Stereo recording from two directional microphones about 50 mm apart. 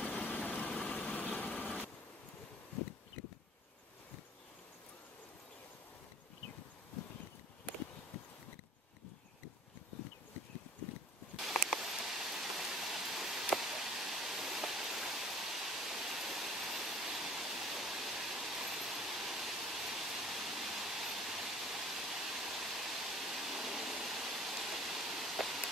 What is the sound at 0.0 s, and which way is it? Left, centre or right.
Vehicle, left.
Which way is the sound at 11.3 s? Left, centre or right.
Centre.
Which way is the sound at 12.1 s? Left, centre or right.
Centre.